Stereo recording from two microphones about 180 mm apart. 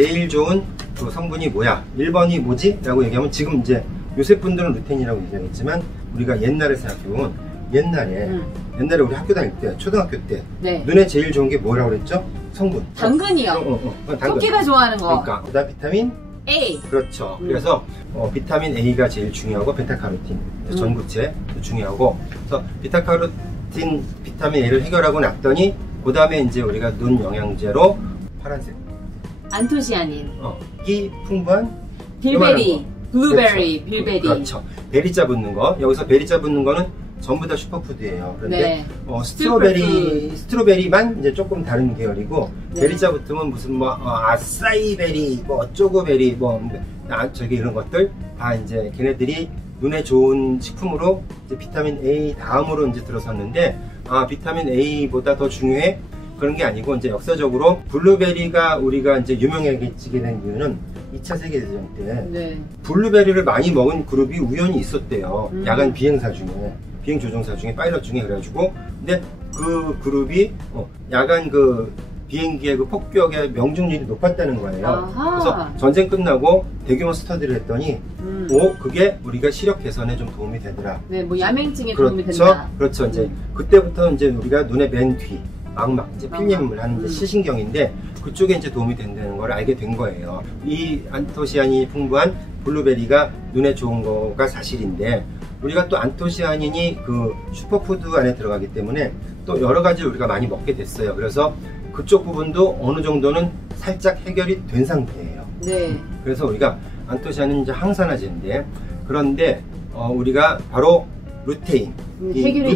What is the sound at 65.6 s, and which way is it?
Speech, centre (ahead or behind).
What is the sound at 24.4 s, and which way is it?
Speech, centre (ahead or behind).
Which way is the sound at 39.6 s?
5° right (ahead or behind).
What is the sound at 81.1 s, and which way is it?
A woman's voice, 20° right (ahead or behind).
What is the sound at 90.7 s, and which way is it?
Speech, centre (ahead or behind).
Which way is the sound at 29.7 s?
20° right (ahead or behind).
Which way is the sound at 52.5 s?
Centre (ahead or behind).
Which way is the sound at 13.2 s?
20° right (ahead or behind).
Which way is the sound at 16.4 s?
15° right (ahead or behind).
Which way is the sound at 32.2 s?
20° right (ahead or behind).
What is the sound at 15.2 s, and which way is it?
Speech, centre (ahead or behind).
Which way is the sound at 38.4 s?
20° right (ahead or behind).